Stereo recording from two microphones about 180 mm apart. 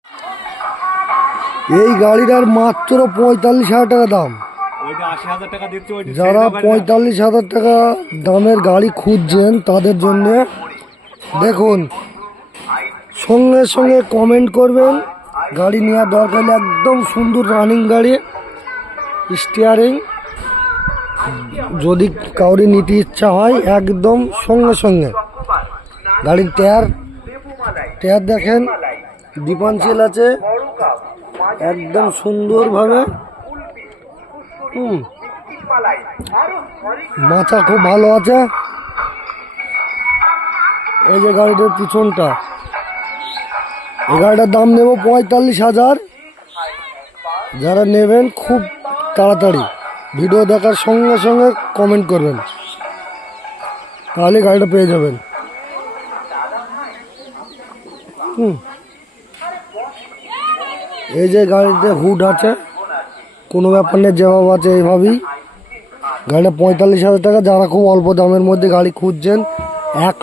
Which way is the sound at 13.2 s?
15° right (ahead or behind).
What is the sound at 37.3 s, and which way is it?
Speech, centre (ahead or behind).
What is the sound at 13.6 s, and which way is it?
Speech, centre (ahead or behind).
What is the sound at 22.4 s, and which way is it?
Speech, 15° right (ahead or behind).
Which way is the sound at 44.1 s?
10° left (ahead or behind).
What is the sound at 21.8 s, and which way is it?
Speech, 5° right (ahead or behind).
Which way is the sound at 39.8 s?
60° right (ahead or behind).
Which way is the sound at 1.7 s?
5° left (ahead or behind).